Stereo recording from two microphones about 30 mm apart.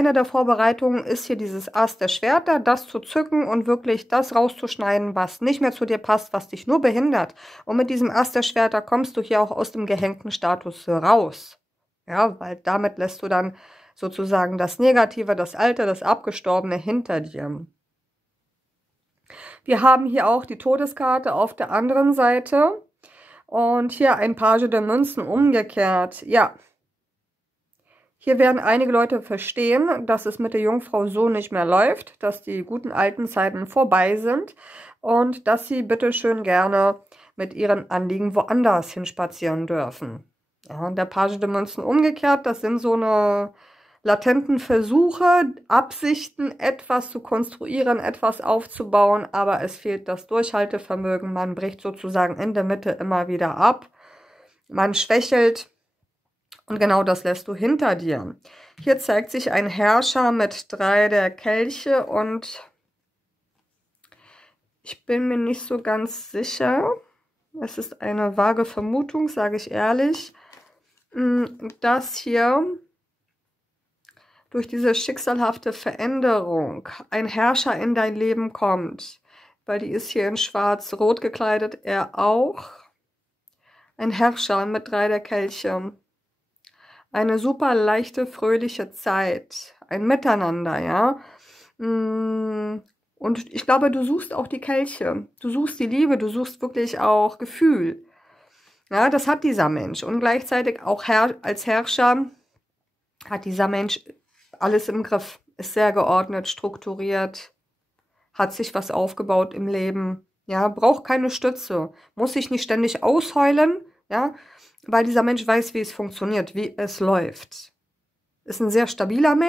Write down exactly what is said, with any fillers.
Eine der Vorbereitungen ist hier dieses Ass der Schwerter, das zu zücken und wirklich das rauszuschneiden, was nicht mehr zu dir passt, was dich nur behindert. Und mit diesem Ass der Schwerter kommst du hier auch aus dem gehängten Status raus. Ja, weil damit lässt du dann sozusagen das Negative, das Alte, das Abgestorbene hinter dir. Wir haben hier auch die Todeskarte auf der anderen Seite und hier ein Page der Münzen umgekehrt. Ja. Hier werden einige Leute verstehen, dass es mit der Jungfrau so nicht mehr läuft, dass die guten alten Zeiten vorbei sind und dass sie bitteschön gerne mit ihren Anliegen woanders hinspazieren dürfen. Ja, und der Page der Münzen umgekehrt, das sind so eine latenten Versuche, Absichten, etwas zu konstruieren, etwas aufzubauen, aber es fehlt das Durchhaltevermögen. Man bricht sozusagen in der Mitte immer wieder ab, man schwächelt. Und genau das lässt du hinter dir. Hier zeigt sich ein Herrscher mit drei der Kelche und ich bin mir nicht so ganz sicher. Es ist eine vage Vermutung, sage ich ehrlich, dass hier durch diese schicksalhafte Veränderung ein Herrscher in dein Leben kommt. Weil die ist hier in schwarz-rot gekleidet, er auch. Ein Herrscher mit drei der Kelche. Eine super leichte, fröhliche Zeit. Ein Miteinander, ja. Und ich glaube, du suchst auch die Kelche. Du suchst die Liebe, du suchst wirklich auch Gefühl. Ja, das hat dieser Mensch. Und gleichzeitig auch Herr, als Herrscher hat dieser Mensch alles im Griff. Ist sehr geordnet, strukturiert. Hat sich was aufgebaut im Leben. Ja, braucht keine Stütze. Muss sich nicht ständig ausheulen, ja. Weil dieser Mensch weiß, wie es funktioniert, wie es läuft. Ist ein sehr stabiler Mensch.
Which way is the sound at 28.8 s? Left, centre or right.
Right.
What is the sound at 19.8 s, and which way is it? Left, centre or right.
Speech, right.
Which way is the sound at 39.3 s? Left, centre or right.
Centre.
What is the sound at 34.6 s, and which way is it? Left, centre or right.
Speech, right.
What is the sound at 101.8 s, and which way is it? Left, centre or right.
Speech, centre.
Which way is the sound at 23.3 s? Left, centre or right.
Right.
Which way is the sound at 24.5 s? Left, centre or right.
Right.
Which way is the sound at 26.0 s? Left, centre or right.
Right.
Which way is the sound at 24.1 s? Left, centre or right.
Right.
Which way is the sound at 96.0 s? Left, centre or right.
Centre.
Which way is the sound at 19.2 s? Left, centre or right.
Right.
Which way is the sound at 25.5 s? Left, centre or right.
Right.